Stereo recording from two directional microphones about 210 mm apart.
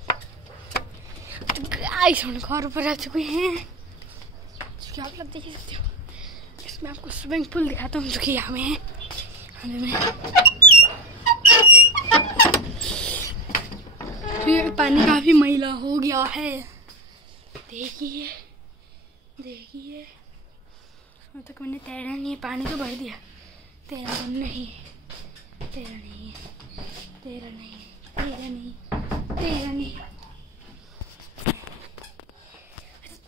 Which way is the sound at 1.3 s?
5° right (ahead or behind).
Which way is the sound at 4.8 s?
20° right (ahead or behind).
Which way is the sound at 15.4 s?
20° right (ahead or behind).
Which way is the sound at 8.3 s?
10° right (ahead or behind).